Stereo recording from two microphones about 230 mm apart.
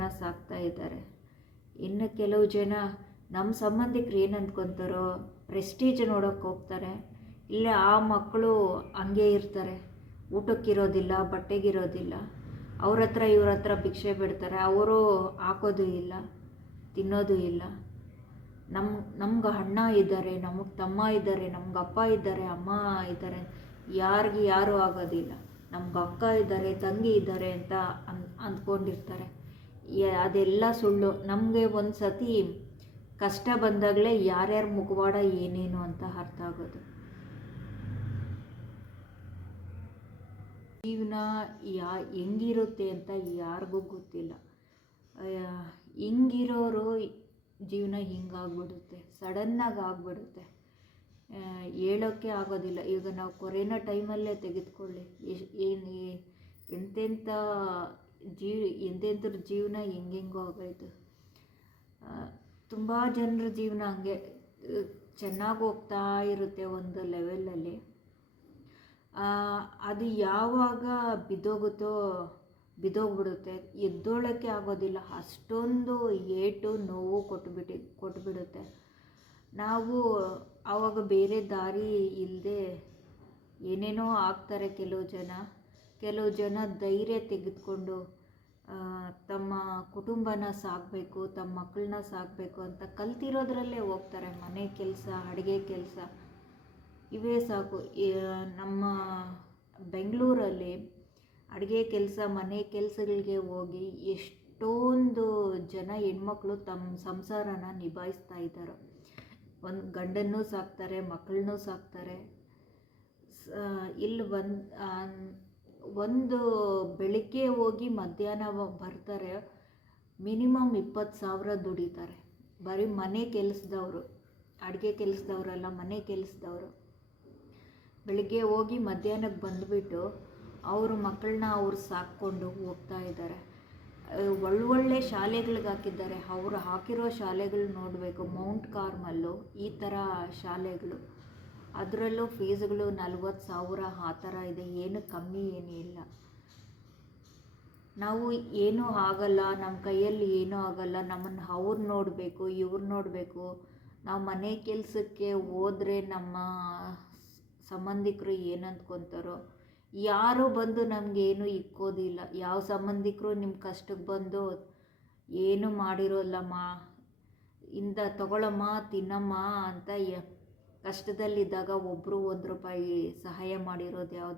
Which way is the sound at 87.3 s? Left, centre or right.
Left.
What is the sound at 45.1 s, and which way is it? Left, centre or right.
A woman's voice, left.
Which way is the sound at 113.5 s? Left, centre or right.
Left.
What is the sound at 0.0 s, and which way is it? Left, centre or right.
A woman's voice, left.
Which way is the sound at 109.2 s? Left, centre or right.
Left.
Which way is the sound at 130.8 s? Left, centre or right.
Centre.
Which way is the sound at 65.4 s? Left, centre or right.
Centre.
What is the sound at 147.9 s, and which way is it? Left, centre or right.
A woman's voice, centre.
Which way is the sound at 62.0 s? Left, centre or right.
Left.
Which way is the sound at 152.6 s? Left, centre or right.
Centre.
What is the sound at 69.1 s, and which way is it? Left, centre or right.
A woman's voice, centre.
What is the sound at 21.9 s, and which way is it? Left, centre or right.
A woman's voice, centre.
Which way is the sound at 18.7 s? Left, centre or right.
Left.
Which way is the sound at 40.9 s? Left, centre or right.
Left.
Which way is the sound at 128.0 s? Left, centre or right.
Centre.